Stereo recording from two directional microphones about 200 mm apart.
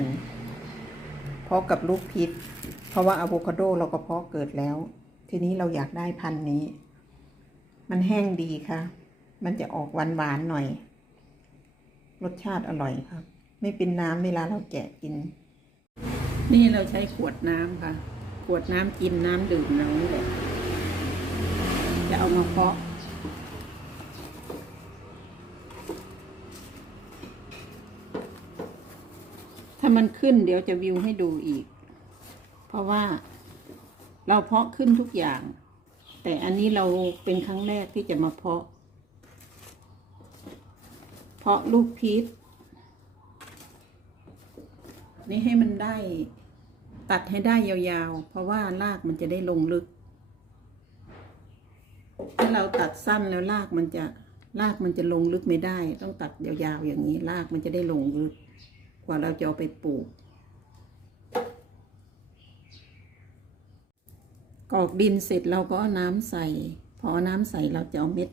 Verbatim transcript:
เพาะกับลูกพิษเพราะว่าอะโวคาโดเราก็เพาะเกิดแล้วทีนี้เราอยากได้พันธุ์นี้มันแห้งดีค่ะมันจะออกหวานหวานหน่อยรสชาติอร่อยครับไม่เป็นน้ำเวลาเราแกะกินนี่เราใช้ขวดน้ำค่ะขวดน้ำกินน้ำดื่มเรานี่แหละจะเอามาเพาะถ้ามันขึ้นเดี๋ยวจะวิวให้ดูอีกเพราะว่าเราเพาะขึ้นทุกอย่างแต่อันนี้เราเป็นครั้งแรกที่จะมาเพาะเพาะลูกพีชนี่ให้มันได้ตัดให้ได้ยาวๆเพราะว่ารากมันจะได้ลงลึกถ้าเราตัดสั้นแล้วรากมันจะรากมันจะลงลึกไม่ได้ต้องตัดยาวๆอย่างนี้รากมันจะได้ลงลึกกว่าเราจะเอาไปปลูกกรอกดินเสร็จเราก็เอาน้ำใส่พอน้ำใส่เราจะเอาเม็ด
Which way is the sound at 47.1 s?
55° right (ahead or behind).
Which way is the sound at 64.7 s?
55° right (ahead or behind).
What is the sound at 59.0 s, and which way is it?
Speech, 55° right (ahead or behind).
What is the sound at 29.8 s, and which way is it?
Speech, 35° right (ahead or behind).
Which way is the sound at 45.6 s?
50° right (ahead or behind).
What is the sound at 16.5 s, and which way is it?
A woman's voice, 55° right (ahead or behind).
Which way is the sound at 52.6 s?
55° right (ahead or behind).